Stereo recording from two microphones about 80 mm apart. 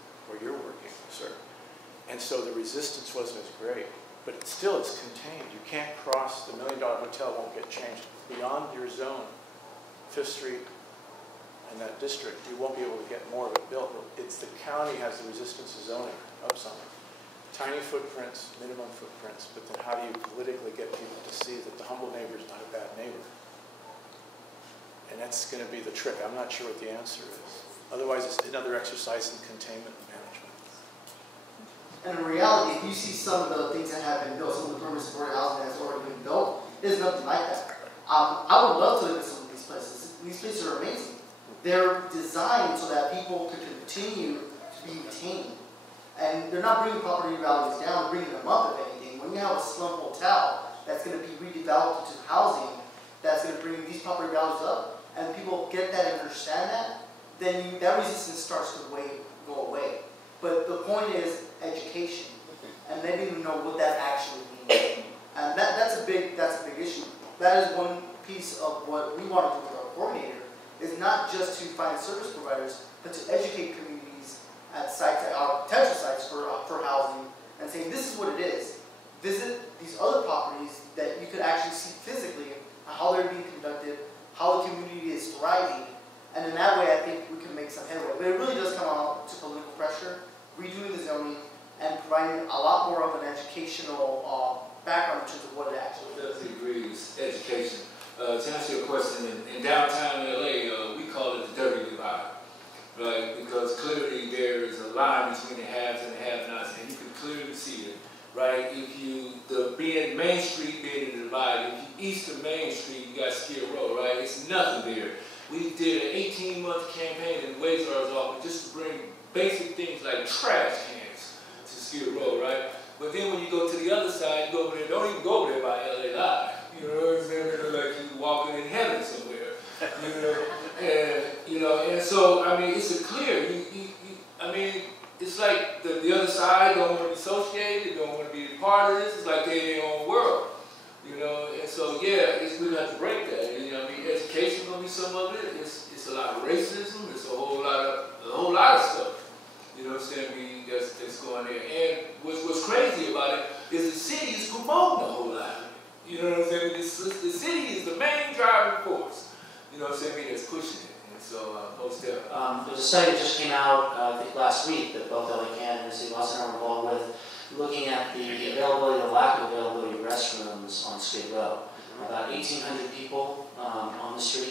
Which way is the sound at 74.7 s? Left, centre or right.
Centre.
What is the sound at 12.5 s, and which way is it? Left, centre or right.
Speech, left.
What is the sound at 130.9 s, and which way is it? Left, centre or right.
A man's voice, centre.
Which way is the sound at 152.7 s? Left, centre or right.
Centre.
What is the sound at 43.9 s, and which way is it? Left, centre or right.
Speech, centre.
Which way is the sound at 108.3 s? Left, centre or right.
Centre.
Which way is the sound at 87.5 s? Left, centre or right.
Centre.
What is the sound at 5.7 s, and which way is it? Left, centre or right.
Speech, left.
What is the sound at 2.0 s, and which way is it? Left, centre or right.
Speech, centre.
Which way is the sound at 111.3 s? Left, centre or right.
Centre.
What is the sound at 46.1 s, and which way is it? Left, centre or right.
Speech, centre.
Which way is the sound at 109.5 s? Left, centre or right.
Centre.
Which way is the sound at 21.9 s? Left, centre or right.
Centre.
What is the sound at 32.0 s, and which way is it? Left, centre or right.
A woman's voice, centre.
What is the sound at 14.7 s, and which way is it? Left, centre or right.
Speech, centre.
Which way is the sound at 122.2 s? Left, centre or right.
Centre.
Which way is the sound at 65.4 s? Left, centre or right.
Centre.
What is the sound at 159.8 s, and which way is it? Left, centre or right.
A man's voice, centre.